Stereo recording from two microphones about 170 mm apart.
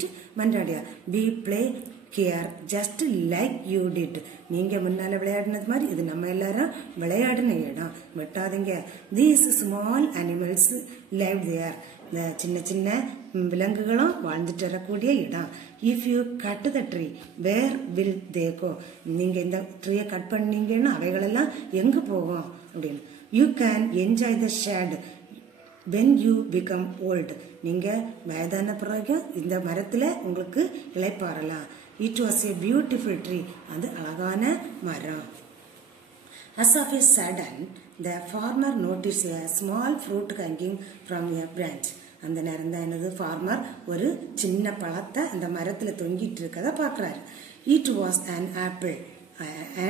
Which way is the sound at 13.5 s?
45° right (ahead or behind).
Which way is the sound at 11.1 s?
50° right (ahead or behind).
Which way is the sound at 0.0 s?
50° right (ahead or behind).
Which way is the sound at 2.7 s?
50° right (ahead or behind).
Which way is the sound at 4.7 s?
50° right (ahead or behind).